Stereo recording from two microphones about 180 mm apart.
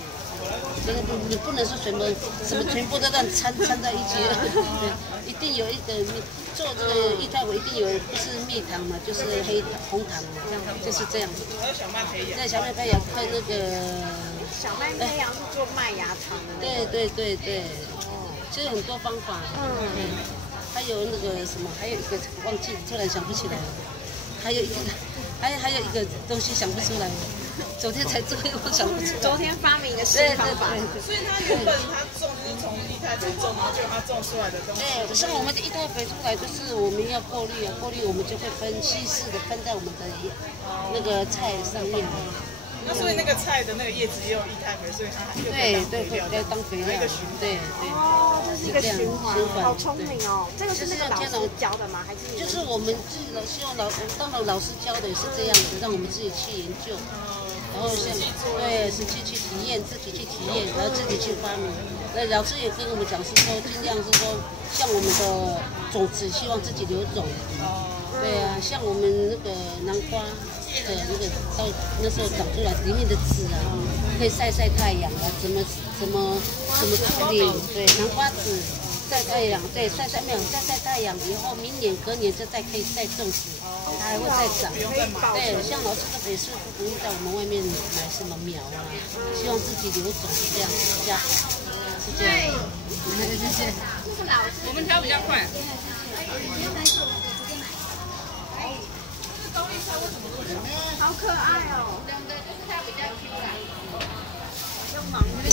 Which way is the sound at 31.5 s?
55° right (ahead or behind).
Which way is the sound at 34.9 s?
Centre (ahead or behind).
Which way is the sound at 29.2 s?
55° right (ahead or behind).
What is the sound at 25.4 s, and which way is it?
Speech, centre (ahead or behind).